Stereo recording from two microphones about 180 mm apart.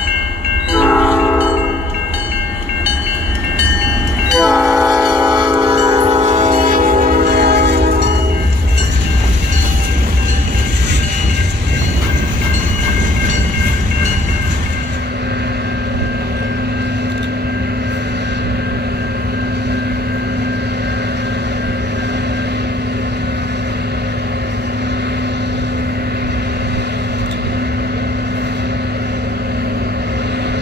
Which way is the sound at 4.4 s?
20° right (ahead or behind).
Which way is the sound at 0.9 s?
5° right (ahead or behind).